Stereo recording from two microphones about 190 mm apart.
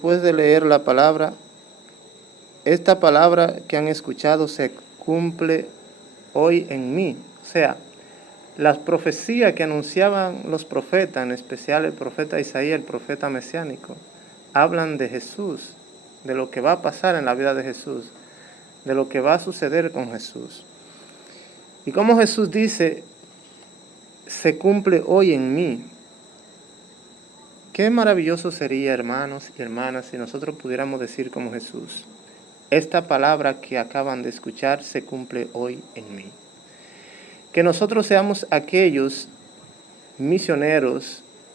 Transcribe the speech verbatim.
Después de leer la palabra, esta palabra que han escuchado se cumple hoy en mí. O sea, las profecías que anunciaban los profetas, en especial el profeta Isaías, el profeta mesiánico, hablan de Jesús, de lo que va a pasar en la vida de Jesús, de lo que va a suceder con Jesús. Y como Jesús dice, se cumple hoy en mí. Qué maravilloso sería, hermanos y hermanas, si nosotros pudiéramos decir como Jesús, esta palabra que acaban de escuchar se cumple hoy en mí. Que nosotros seamos aquellos misioneros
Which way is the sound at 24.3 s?
10° right (ahead or behind).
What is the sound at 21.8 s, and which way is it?
A man's voice, 10° right (ahead or behind).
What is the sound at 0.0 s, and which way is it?
Speech, 15° right (ahead or behind).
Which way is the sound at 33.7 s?
10° right (ahead or behind).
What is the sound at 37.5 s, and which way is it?
A man's voice, 10° right (ahead or behind).